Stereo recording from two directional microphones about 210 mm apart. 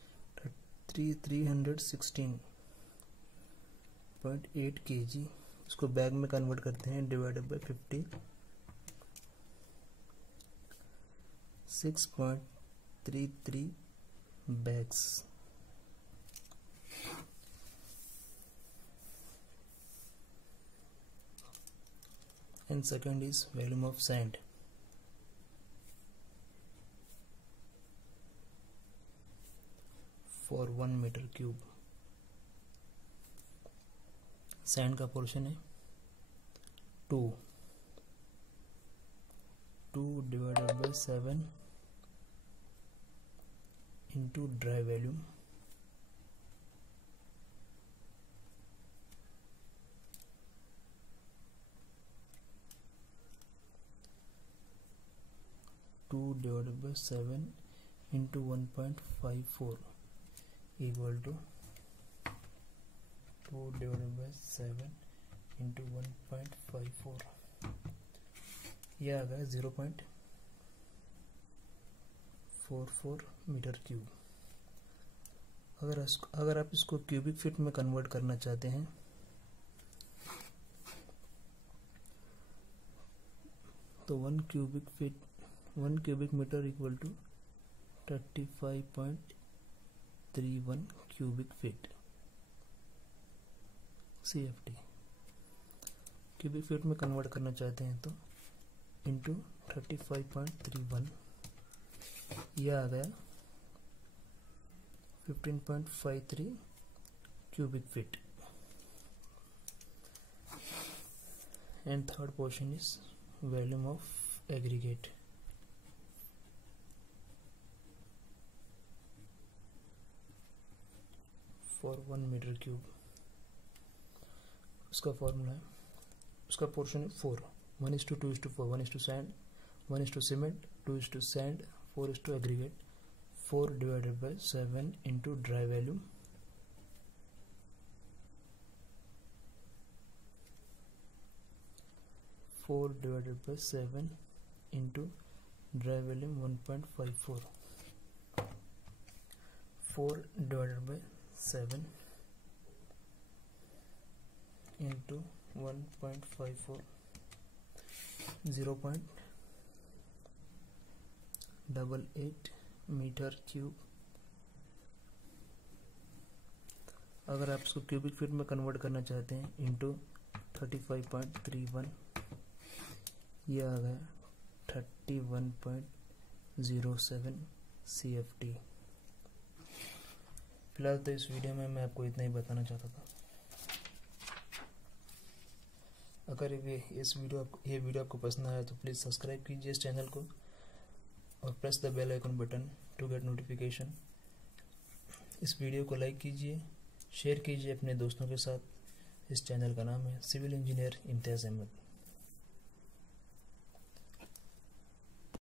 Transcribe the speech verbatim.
Three hundred sixteen point eight के जी, इसको bag में कन्वर्ट करते हैं, divided by fifty, six point three three bags. And second is volume of sand. For one meter cube. Sand का portion है to two divided by seven into dry volume, two divided by seven into one point five four equal to two divided by seven into one point five four, यह आ गया zero point four four metre cube. अगर अगर आप इसको cubic feet में convert करना चाहते हैं तो one cubic feet one cubic metre equal to thirty five point three one cubic feet C F T. Cubic feet में कन्वर्ट करना चाहते हैं तो into thirty five point three one, यह आ गया fifteen point five three cubic feet. And third portion is volume of aggregate. For one metre cube, उसका formula है, उसका पोर्शन है four, one is to two is to four, one is to sand, one is to cement, two is to sand, four is to aggregate, four divided by seven into dry volume, four divided by seven into dry volume one point five four, four divided by seven into one point five four, zero point double eight metre cube. अगर आप इसको cubic feet में convert करना चाहते हैं into thirty five point three one, यह आ गया thirty one point zero seven C F T. फिलहाल तो इस वीडियो में मैं आपको इतना ही बताना चाहता था। अगर ये इस वीडियो ये वीडियो आपको पसंद आया तो प्लीज़ सब्सक्राइब कीजिए इस चैनल को और press the bell icon button to get notification. इस वीडियो को लाइक कीजिए, शेयर कीजिए अपने दोस्तों के साथ। इस चैनल का नाम है सिविल इंजीनियर इम्तियाज़ अहमद।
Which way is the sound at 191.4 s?
Centre (ahead or behind).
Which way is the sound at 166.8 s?
10° right (ahead or behind).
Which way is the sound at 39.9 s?
35° right (ahead or behind).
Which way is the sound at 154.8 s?
Centre (ahead or behind).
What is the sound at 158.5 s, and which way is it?
Speech, 10° right (ahead or behind).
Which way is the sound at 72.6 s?
15° right (ahead or behind).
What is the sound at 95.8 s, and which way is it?
Typing, 20° right (ahead or behind).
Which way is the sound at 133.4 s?
30° right (ahead or behind).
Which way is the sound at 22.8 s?
25° right (ahead or behind).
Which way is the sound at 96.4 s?
20° right (ahead or behind).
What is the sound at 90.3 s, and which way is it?
Speech, 20° right (ahead or behind).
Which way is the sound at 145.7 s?
30° right (ahead or behind).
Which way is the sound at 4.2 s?
20° right (ahead or behind).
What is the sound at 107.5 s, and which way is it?
Speech, 25° right (ahead or behind).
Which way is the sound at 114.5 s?
30° right (ahead or behind).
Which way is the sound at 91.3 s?
20° right (ahead or behind).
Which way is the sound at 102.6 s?
20° right (ahead or behind).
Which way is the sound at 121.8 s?
35° right (ahead or behind).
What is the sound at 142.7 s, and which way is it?
Speech, 30° right (ahead or behind).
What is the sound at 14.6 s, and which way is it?
Speech, 25° right (ahead or behind).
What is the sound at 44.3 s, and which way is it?
Speech, 35° right (ahead or behind).